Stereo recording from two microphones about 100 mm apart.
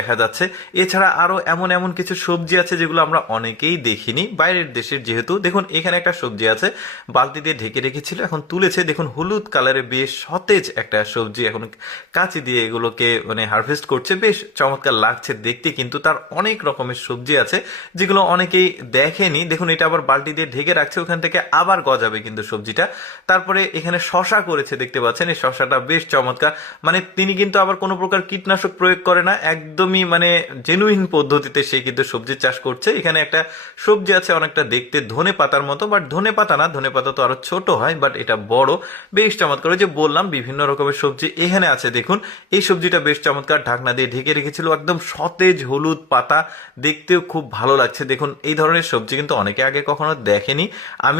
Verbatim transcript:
দেখা যাচ্ছে। এছাড়া আরো এমন এমন কিছু সবজি আছে যেগুলো আমরা অনেকেই দেখিনি বাইরের দেশের, যেহেতু দেখুন এখানে একটা সবজি আছে বালতি দিয়ে ঢেকে রেখেছিল, এখন তুলেছে, দেখুন হলুদ কালারে বেশ সতেজ একটা সবজি, এখন কাঁচি দিয়ে এগুলোকে মানে হারভেস্ট করছে, বেশ চমৎকার লাগছে দেখতে। কিন্তু তার অনেক রকমের সবজি আছে যেগুলো অনেকেই দেখেনি। দেখুন এটা আবার বালতি দিয়ে ঢেকে রাখছে, ওখান থেকে আবার গজাবে কিন্তু সবজিটা। তারপরে এখানে শশা করেছে, দেখতে পাচ্ছেন এই শশাটা বেশ চমৎকার, মানে তিনি কিন্তু আবার কোনো প্রকার কীটনাশক প্রয়োগ করে না, একদমই মানে জেনুইন পদ্ধতিতে সে কিন্তু সবজি চাষ করছে। এখানে একটা সবজি আছে অনেকটা দেখতে ধনে পাতার মতো, বাট ধনে পাতা না, ধনে পাতা তো আরো ছোট হয়, বাট এটা বড়, বেশ চমৎকার। যে বললাম বিভিন্ন রকমের সবজি এখানে আছে, দেখুন এই সবজিটা বেশ চমৎকার, ঢাকনা দিয়ে ঢেকে রেখেছিল, একদম সতেজ হলুদ পাতা, দেখতেও খুব ভালো লাগছে। দেখুন এই ধরনের সবজি কিন্তু অনেকে আগে কখনো দেখেনি। আমি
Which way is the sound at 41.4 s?
35° left (ahead or behind).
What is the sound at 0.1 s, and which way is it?
Speech, 30° left (ahead or behind).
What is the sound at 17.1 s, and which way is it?
A man's voice, 35° left (ahead or behind).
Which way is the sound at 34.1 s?
25° left (ahead or behind).